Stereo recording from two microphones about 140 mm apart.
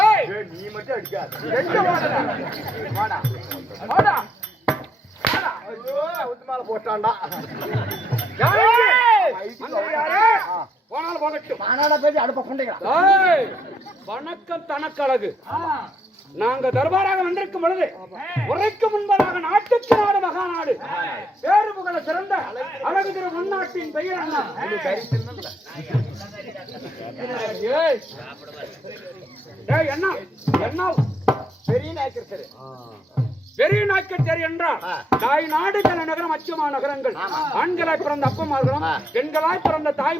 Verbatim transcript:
நீ மட்டும் அடிக்காத. எங்க வாடா வாடா வாடா வாடா. ஐயோ உத்துமால போட்டான்டா. யாரே யாரே போனால போகட்டும். மானால பேசி அடுப்ப கொண்டேடா. டேய் வணக்கம் தனக்கழகு. நாங்க தர்பாராக வந்திருக்கும் பொழுது உரைக்கு முன்பதாக நாட்டுக்கு நாடு மகாநாடு பேரு புகழ சிறந்த அழகு திரு முன்னாட்டின் பெயர் அண்ணா. என்ன என்ன பெரிய நாயக்கர் சரி பெரிய நாயக்கர் சரி என்றால் தாய் நாடு ஜன நகரம் அச்சமா நகரங்கள் ஆண்களாய் பிறந்த அப்பமார்களும் பெண்களாய் பிறந்த தாய்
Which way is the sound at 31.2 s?
Centre (ahead or behind).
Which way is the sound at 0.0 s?
15° left (ahead or behind).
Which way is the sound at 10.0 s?
20° left (ahead or behind).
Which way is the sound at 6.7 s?
5° right (ahead or behind).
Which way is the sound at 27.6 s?
10° right (ahead or behind).